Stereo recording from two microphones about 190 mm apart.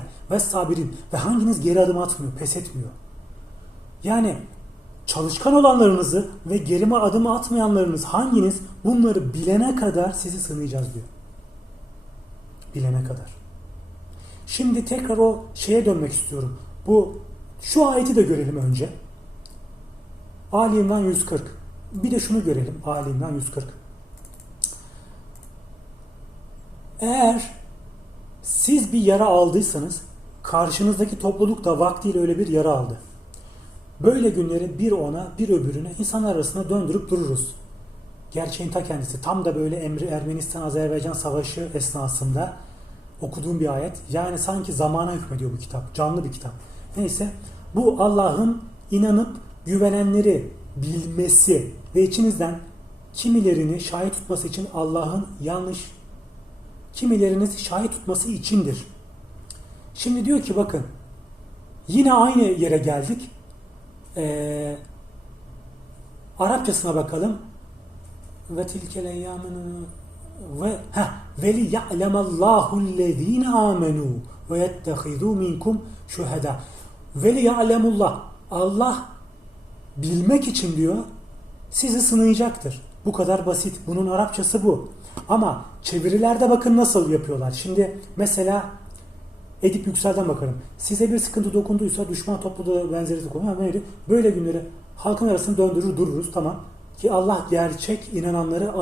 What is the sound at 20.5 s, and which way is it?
A man's voice, 20° right (ahead or behind).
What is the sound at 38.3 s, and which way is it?
A man's voice, 15° right (ahead or behind).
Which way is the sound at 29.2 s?
10° right (ahead or behind).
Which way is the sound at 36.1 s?
10° right (ahead or behind).